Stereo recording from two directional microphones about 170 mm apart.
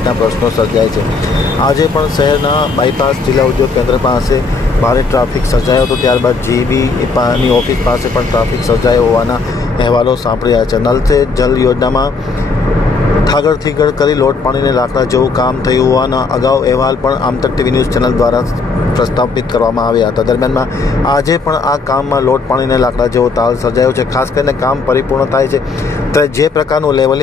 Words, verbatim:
પ્રશ્નો સર્જાય છે। આજે પણ શહેરના બાયપાસ જિલ્લા ઉદ્યોગ કેન્દ્ર પાસે ભારે ટ્રાફિક સર્જાયો હતો। ત્યારબાદ જીબીની ઓફિસ પાસે પણ ટ્રાફિક સર્જાયો હોવાના અહેવાલો સાંપડી રહ્યા છે। નલ સે જલ યોજનામાં થાગડ થીગડ કરી લોટ પાણીને લાકડા જેવું કામ થયું હોવાના અગાઉ અહેવાલ પણ આમતક ટીવી ન્યૂઝ ચેનલ દ્વારા પ્રસ્થાપિત કરવામાં આવ્યા હતા। દરમિયાનમાં આજે પણ આ કામમાં લોટ પાણીને લાકડા જેવો તાલ સર્જાયો છે। ખાસ કરીને કામ પરિપૂર્ણ થાય છે ત્યારે જે પ્રકારનું લેવલિંગ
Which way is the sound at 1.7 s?
20° left (ahead or behind).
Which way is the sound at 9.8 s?
25° left (ahead or behind).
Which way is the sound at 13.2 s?
25° left (ahead or behind).